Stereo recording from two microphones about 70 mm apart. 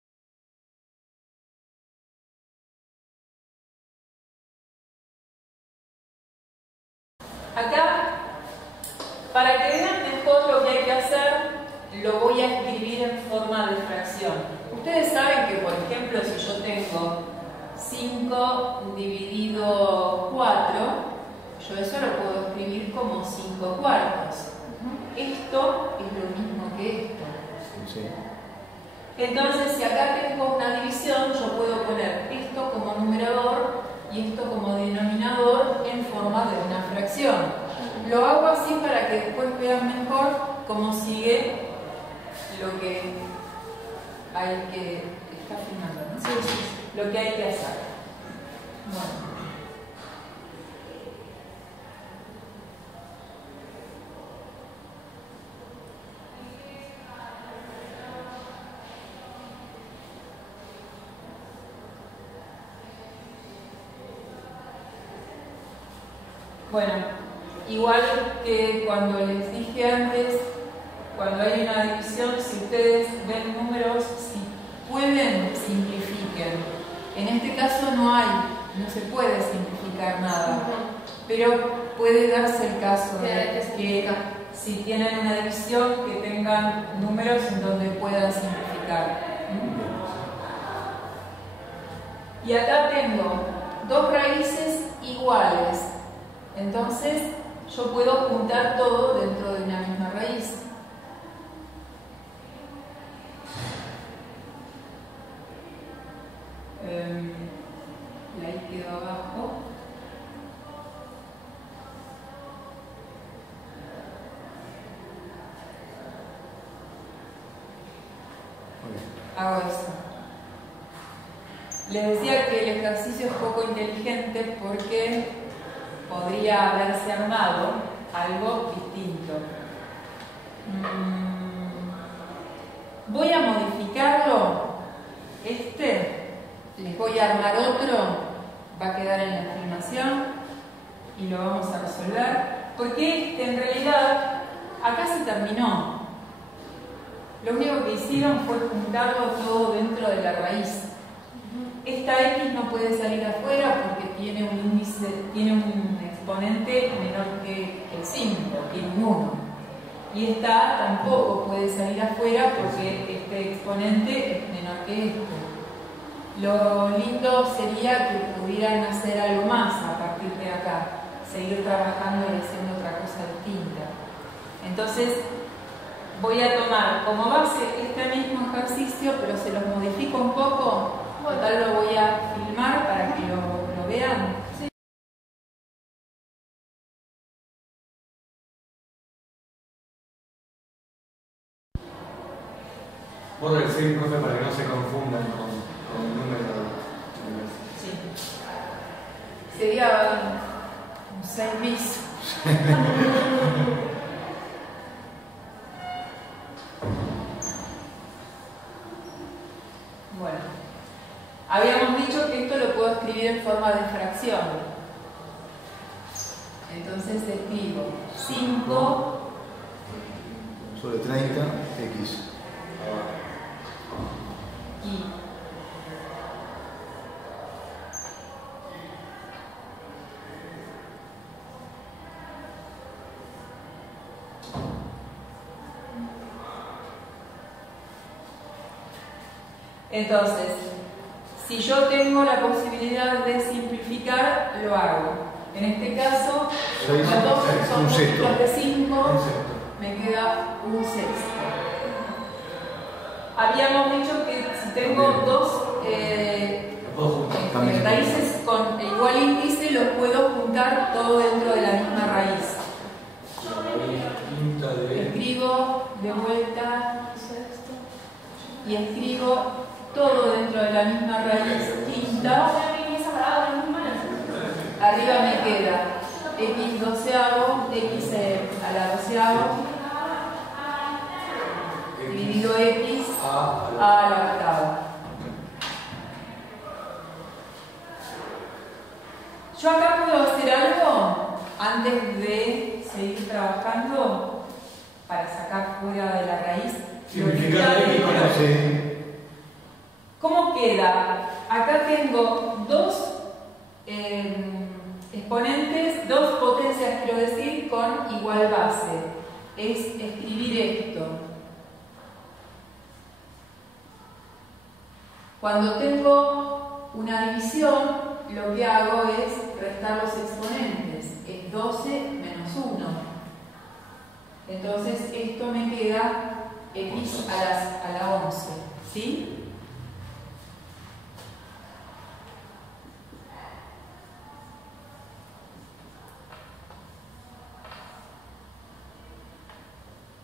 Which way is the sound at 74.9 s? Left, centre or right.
Centre.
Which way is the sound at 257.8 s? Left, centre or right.
Centre.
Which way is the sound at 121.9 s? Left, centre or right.
Centre.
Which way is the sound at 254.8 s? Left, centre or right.
Centre.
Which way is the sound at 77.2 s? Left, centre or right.
Centre.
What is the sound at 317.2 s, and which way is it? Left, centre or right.
A woman's voice, centre.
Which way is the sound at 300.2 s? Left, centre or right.
Centre.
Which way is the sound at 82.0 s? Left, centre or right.
Centre.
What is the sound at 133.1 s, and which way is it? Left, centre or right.
A woman's voice, centre.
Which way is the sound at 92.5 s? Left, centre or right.
Centre.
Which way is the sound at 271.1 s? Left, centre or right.
Centre.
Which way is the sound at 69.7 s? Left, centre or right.
Centre.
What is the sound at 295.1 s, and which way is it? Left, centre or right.
A woman's voice, centre.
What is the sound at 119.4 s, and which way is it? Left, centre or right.
A woman's voice, centre.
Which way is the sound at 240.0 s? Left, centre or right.
Centre.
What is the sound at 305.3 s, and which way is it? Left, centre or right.
A woman's voice, centre.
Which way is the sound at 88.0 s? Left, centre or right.
Centre.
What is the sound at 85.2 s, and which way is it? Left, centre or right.
A woman's voice, centre.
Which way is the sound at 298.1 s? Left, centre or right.
Left.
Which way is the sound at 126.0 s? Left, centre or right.
Centre.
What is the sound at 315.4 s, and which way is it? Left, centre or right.
Speech, centre.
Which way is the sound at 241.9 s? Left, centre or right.
Centre.